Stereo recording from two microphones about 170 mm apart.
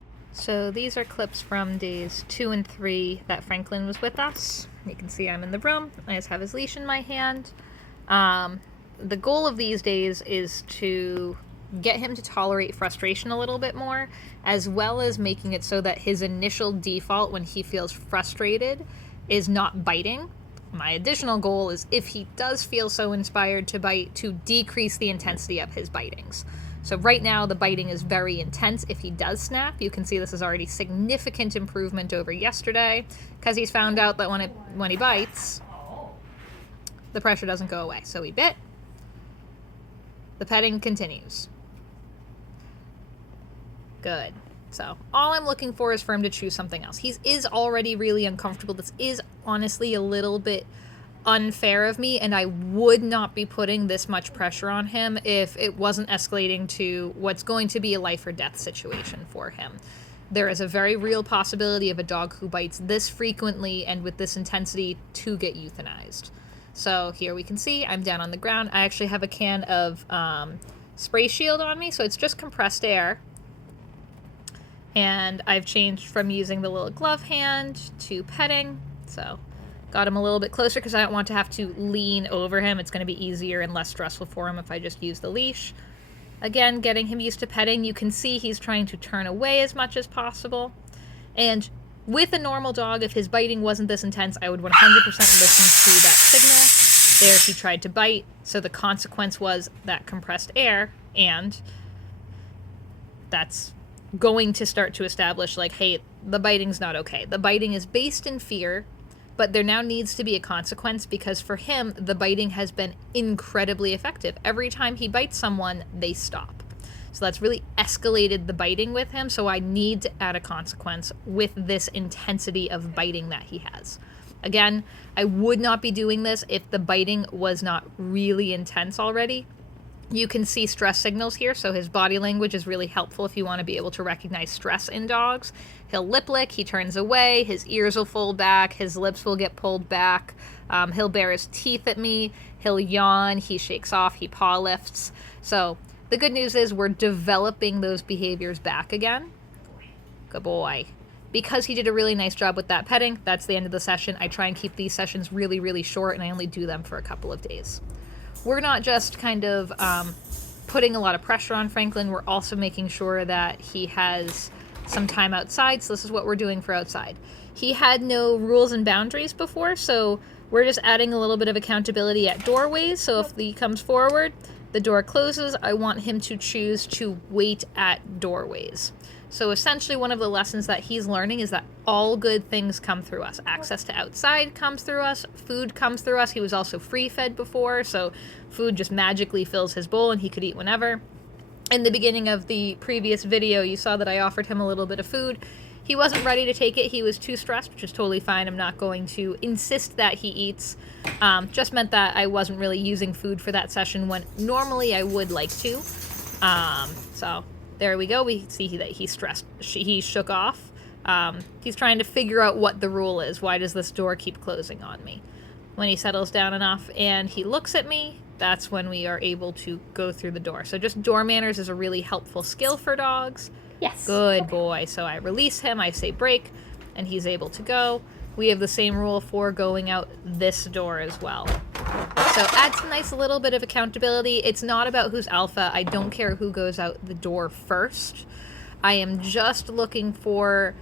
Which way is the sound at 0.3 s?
15° left (ahead or behind).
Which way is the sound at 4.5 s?
25° left (ahead or behind).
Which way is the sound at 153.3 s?
15° left (ahead or behind).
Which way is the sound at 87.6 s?
10° left (ahead or behind).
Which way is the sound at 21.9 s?
10° left (ahead or behind).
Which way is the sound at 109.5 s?
15° left (ahead or behind).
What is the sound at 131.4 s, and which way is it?
A woman's voice, 10° left (ahead or behind).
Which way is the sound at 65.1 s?
20° left (ahead or behind).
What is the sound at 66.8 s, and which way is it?
Speech, 20° left (ahead or behind).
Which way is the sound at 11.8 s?
25° left (ahead or behind).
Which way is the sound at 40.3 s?
20° left (ahead or behind).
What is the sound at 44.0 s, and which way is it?
Speech, 20° left (ahead or behind).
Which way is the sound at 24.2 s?
15° left (ahead or behind).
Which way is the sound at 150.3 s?
15° left (ahead or behind).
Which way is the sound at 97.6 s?
10° left (ahead or behind).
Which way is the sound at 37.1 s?
20° left (ahead or behind).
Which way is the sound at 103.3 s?
15° left (ahead or behind).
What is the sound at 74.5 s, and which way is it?
Speech, 15° left (ahead or behind).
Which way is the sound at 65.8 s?
25° left (ahead or behind).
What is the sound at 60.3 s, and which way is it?
Speech, 15° left (ahead or behind).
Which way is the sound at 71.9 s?
15° left (ahead or behind).